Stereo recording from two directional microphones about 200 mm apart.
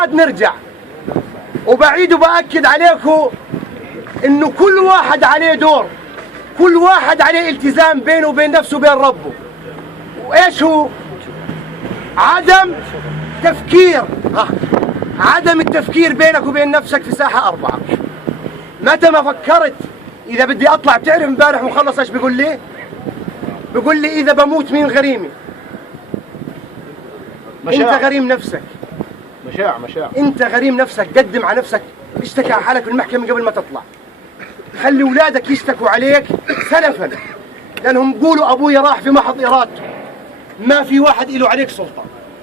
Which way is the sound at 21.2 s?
10° right (ahead or behind).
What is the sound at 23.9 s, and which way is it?
A man's voice, 10° right (ahead or behind).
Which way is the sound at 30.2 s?
10° right (ahead or behind).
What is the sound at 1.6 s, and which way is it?
A man's voice, 15° right (ahead or behind).